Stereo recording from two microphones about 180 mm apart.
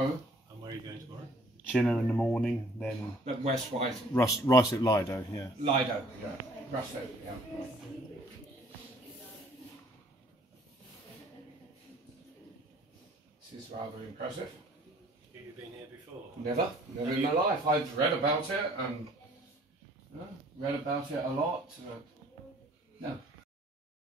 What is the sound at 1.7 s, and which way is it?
Speech, 5° left (ahead or behind).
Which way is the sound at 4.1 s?
15° left (ahead or behind).